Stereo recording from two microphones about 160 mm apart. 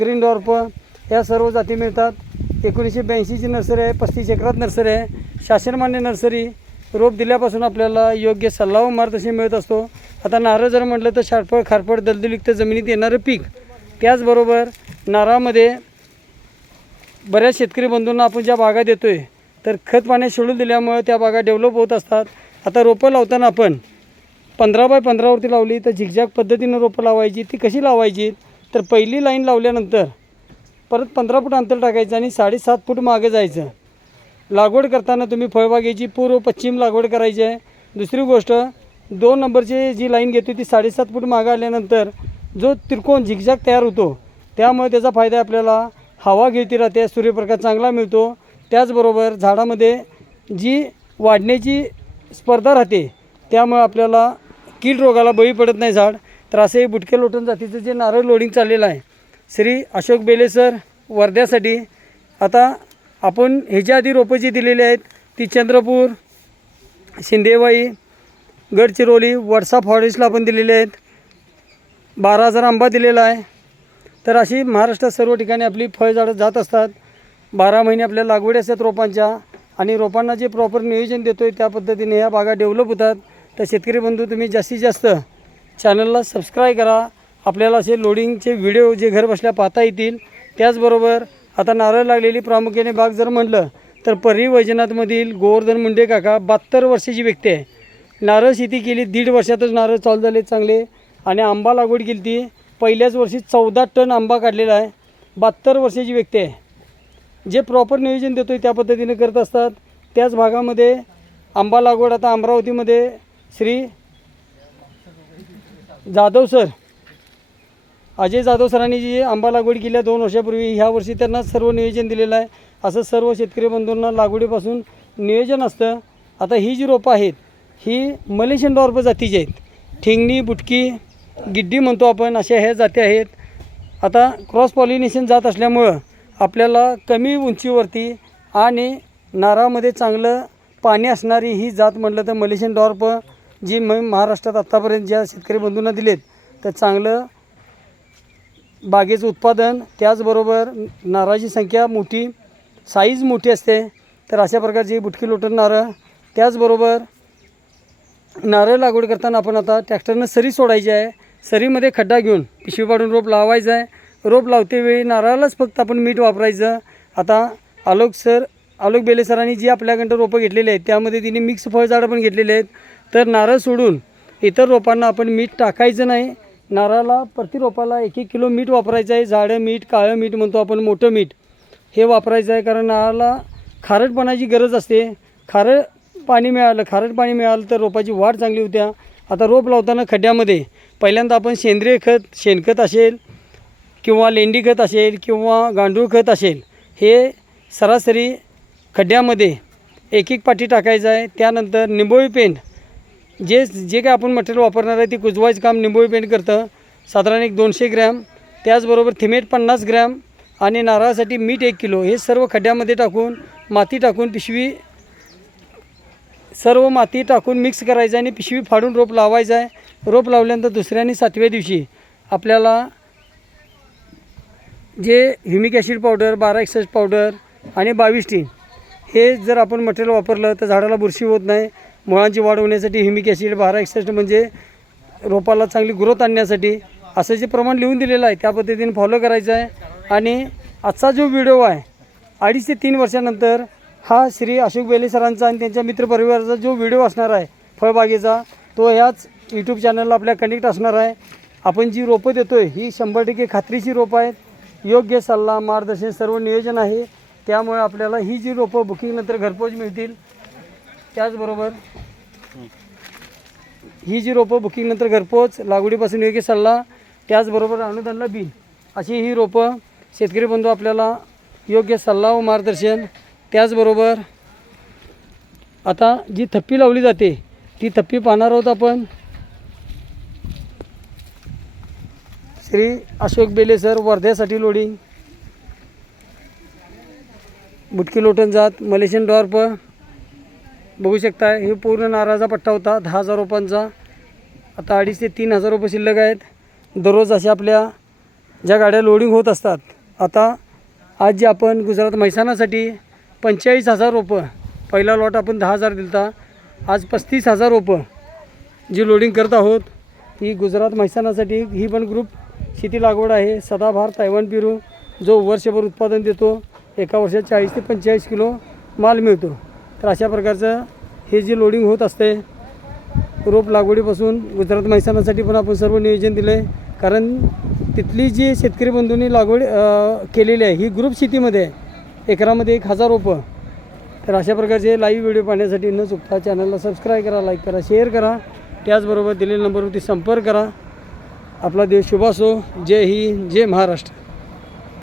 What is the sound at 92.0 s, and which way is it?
Speech, 15° right (ahead or behind).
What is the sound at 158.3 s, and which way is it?
Speech, 15° right (ahead or behind).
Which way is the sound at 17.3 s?
10° right (ahead or behind).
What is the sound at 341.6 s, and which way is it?
Speech, 15° left (ahead or behind).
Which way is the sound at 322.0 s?
10° left (ahead or behind).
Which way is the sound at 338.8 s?
Centre (ahead or behind).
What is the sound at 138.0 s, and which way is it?
Speech, 15° right (ahead or behind).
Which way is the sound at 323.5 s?
15° left (ahead or behind).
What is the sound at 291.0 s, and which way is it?
Speech, 10° right (ahead or behind).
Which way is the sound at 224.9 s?
10° right (ahead or behind).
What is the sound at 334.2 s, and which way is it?
A man's voice, 10° left (ahead or behind).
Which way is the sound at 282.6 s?
20° right (ahead or behind).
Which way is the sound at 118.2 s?
5° left (ahead or behind).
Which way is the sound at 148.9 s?
20° right (ahead or behind).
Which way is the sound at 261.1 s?
5° right (ahead or behind).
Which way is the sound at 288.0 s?
20° right (ahead or behind).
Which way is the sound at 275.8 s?
5° left (ahead or behind).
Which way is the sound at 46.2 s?
10° left (ahead or behind).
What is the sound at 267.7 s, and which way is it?
Speech, 5° right (ahead or behind).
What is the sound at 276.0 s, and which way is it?
Speech, centre (ahead or behind).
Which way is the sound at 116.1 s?
10° left (ahead or behind).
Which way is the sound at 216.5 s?
10° right (ahead or behind).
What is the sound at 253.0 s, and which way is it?
Speech, 20° right (ahead or behind).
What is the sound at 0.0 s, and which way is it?
Speech, 20° right (ahead or behind).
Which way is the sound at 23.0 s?
Centre (ahead or behind).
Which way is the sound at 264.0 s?
20° right (ahead or behind).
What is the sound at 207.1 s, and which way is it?
Speech, 5° right (ahead or behind).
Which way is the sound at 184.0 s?
10° left (ahead or behind).